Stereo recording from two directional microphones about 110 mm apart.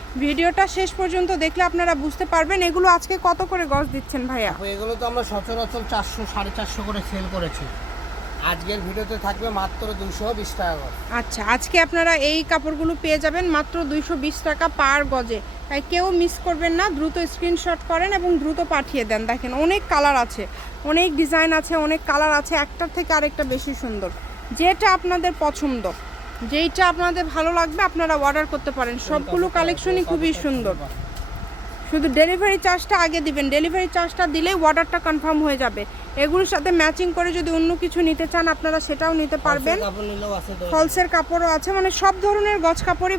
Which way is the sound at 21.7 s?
20° left (ahead or behind).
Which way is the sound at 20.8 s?
20° left (ahead or behind).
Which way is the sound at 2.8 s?
30° left (ahead or behind).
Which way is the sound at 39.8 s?
60° left (ahead or behind).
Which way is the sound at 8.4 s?
45° left (ahead or behind).